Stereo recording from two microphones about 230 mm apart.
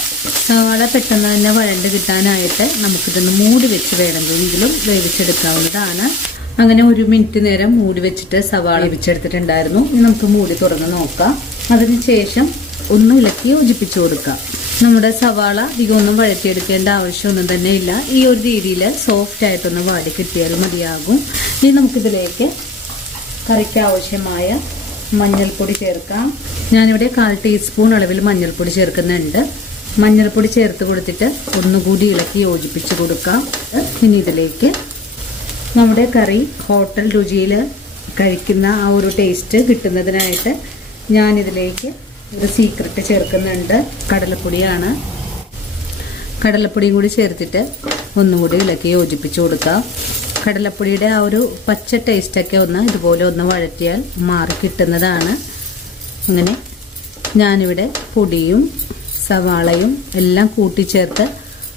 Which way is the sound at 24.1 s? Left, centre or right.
Left.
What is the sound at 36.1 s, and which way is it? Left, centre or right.
Speech, left.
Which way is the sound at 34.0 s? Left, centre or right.
Left.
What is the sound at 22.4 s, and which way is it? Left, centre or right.
Speech, left.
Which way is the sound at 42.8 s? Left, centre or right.
Left.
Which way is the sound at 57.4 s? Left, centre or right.
Left.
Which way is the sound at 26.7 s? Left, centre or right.
Left.